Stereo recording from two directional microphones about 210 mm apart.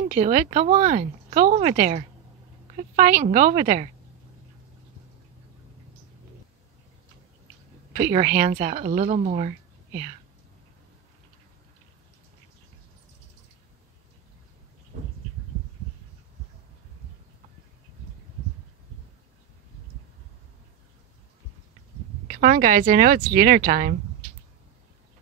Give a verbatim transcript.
Do it. Go on. Go over there. Quit fighting. Go over there. Put your hands out a little more. Yeah. Come on, guys. I know it's dinner time.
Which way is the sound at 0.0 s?
35° right (ahead or behind).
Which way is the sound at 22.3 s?
40° right (ahead or behind).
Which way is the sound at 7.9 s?
35° right (ahead or behind).